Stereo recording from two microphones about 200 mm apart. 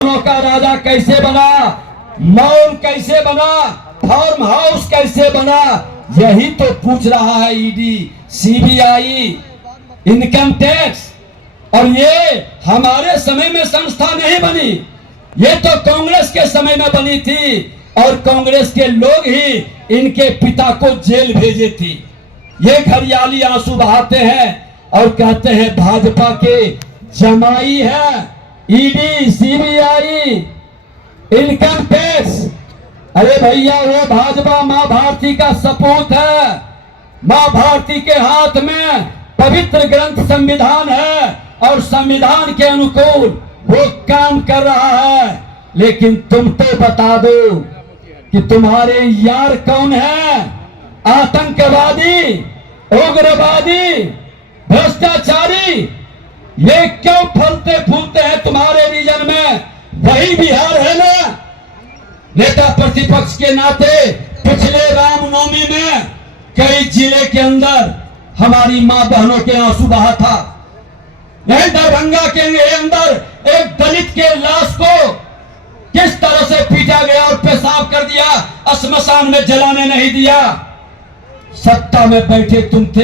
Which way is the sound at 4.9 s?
50° right (ahead or behind).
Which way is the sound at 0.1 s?
60° right (ahead or behind).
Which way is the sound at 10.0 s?
55° right (ahead or behind).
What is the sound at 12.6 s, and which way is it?
A man's voice, 55° right (ahead or behind).